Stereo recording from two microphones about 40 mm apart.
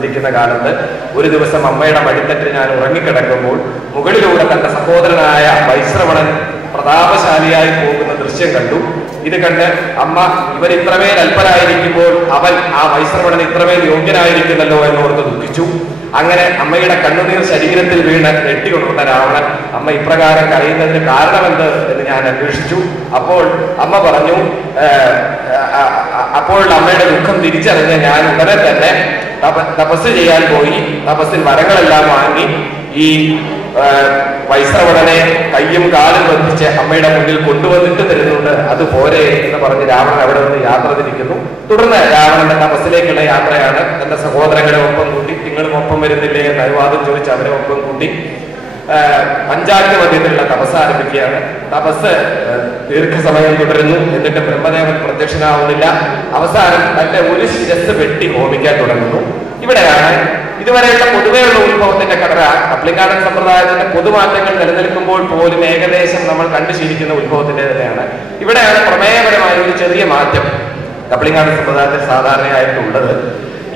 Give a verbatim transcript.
കാലത്ത് ഒരു ദിവസം അമ്മയുടെ മടിത്തട്ടിൽ ഞാൻ ഉറങ്ങിക്കിടക്കുമ്പോൾ മുകളിലൂടെ തന്റെ സഹോദരനായ വൈശ്രവണൻ പ്രതാപശാലിയായി പോകുന്ന ദൃശ്യം കണ്ടു. ഇത് കണ്ട് അമ്മ ഇവൻ ഇത്രമേൽ അല്പനായിരിക്കുമ്പോൾ അവൻ ആ വൈശ്രവണൻ ഇത്രമേൽ യോഗ്യനായിരിക്കുന്നല്ലോ എന്നോർത്ത് ദുഃഖിച്ചു. അങ്ങനെ അമ്മയുടെ കണ്ണുനീർ ശരീരത്തിൽ വീണ് നെട്ടിക്കൊണ്ടുവന്ന രാവണൻ അമ്മ ഇപ്രകാരം കരയുന്നതിന് കാരണമെന്ത് എന്ന് ഞാൻ അന്വേഷിച്ചു. അപ്പോൾ അമ്മ പറഞ്ഞു, അപ്പോൾ അമ്മയുടെ ദുഃഖം തിരിച്ചറിഞ്ഞ് ഞാൻ ഉടനെ തന്നെ തപസ് ചെയ്യാൻ പോയി. തപസ്സിൽ വരങ്ങളെല്ലാം വാങ്ങി ഈ വൈശ്രവണനെ കയ്യും കാലും ബന്ധിച്ച് അമ്മയുടെ മുന്നിൽ കൊണ്ടുവന്നിട്ട് തരുന്നുണ്ട്. അത് പോരെ എന്ന് പറഞ്ഞ് രാവണൻ അവിടെ നിന്ന് യാത്ര തിരിക്കുന്നു. തുടർന്ന് രാവണന്റെ തപസ്സിലേക്കുള്ള യാത്രയാണ്. തന്റെ സഹോദരങ്ങളെ ഒപ്പം കൂട്ടി, നിങ്ങളും ഒപ്പം വരുന്നില്ലേ എന്ന് അനുവാദം ചോദിച്ച് അവരെ ഒപ്പം കൂട്ടി പഞ്ചാഗ്നി മധ്യത്തിലുള്ള തപസ് ആരംഭിക്കുകയാണ്. തപസ് ദീർഘസമയം തുടരുന്നു. എന്നിട്ട് ബ്രഹ്മദേവൻ പ്രത്യക്ഷനാവുന്നില്ല. അവസാനം തന്റെ ഒരു ശിരസ് വെട്ടി ഹോമിക്കാൻ തുടങ്ങുന്നു. ഇവിടെയാണ് ഇതുവരെയുള്ള പൊതുവെയുള്ള ഉത്ഭവത്തിന്റെ ഘടന. കപ്ലിംഗാടൻ സമ്പ്രദായത്തിന്റെ പൊതുമാറ്റങ്ങൾ നിലനിൽക്കുമ്പോൾ പോലും ഏകദേശം നമ്മൾ കണ്ടുശീലിക്കുന്ന ഉത്ഭവത്തിന്റെ തന്നെയാണ്. ഇവിടെയാണ് പ്രമേയപരമായ ഒരു ചെറിയ മാറ്റം കപ്ലിംഗാടൻ സമ്പ്രദായത്തിൽ സാധാരണയായിട്ടുള്ളത്.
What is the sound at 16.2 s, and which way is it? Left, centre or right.
A man's voice, left.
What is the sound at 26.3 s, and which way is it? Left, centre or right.
A man's voice, left.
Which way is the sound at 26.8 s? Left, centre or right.
Centre.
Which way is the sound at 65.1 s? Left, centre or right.
Left.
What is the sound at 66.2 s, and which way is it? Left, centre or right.
A man's voice, centre.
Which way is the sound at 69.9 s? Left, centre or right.
Left.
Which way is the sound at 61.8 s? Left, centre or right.
Left.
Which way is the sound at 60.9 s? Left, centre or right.
Centre.